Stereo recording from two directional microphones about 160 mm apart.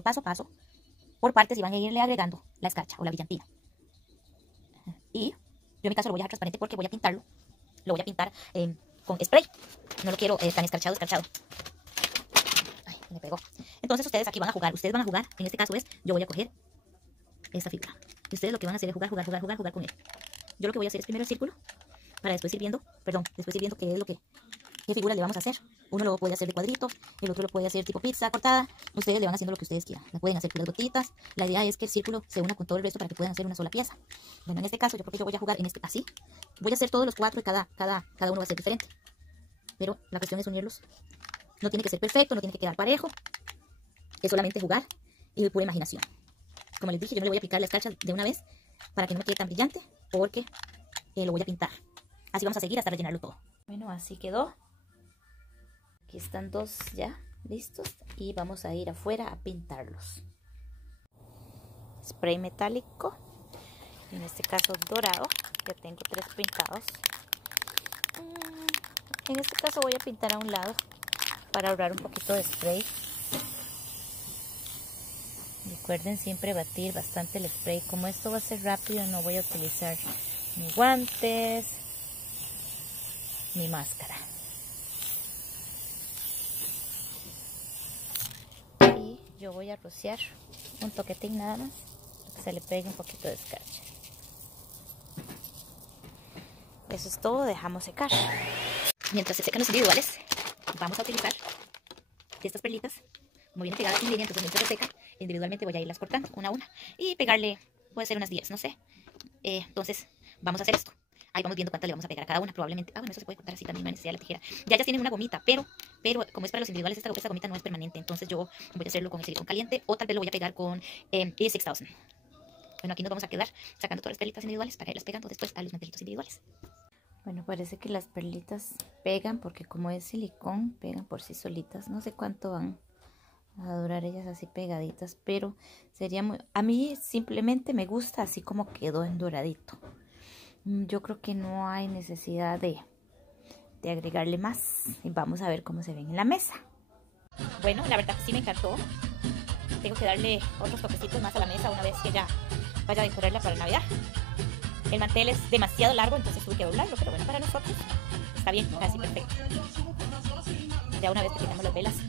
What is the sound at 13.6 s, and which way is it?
Speech, 5° right (ahead or behind).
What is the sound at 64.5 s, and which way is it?
Speech, 30° left (ahead or behind).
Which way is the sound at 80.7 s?
10° right (ahead or behind).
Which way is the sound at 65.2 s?
25° left (ahead or behind).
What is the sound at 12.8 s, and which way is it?
Goat, 20° right (ahead or behind).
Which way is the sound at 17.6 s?
10° right (ahead or behind).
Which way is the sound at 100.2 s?
15° left (ahead or behind).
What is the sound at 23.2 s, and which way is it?
Speech, 15° right (ahead or behind).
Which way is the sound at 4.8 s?
15° right (ahead or behind).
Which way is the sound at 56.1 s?
Centre (ahead or behind).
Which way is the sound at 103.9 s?
15° left (ahead or behind).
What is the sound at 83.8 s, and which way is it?
Dog, 10° right (ahead or behind).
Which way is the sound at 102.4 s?
10° right (ahead or behind).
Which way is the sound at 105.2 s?
15° right (ahead or behind).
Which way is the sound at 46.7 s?
20° right (ahead or behind).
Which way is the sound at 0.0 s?
15° right (ahead or behind).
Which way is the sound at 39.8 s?
20° right (ahead or behind).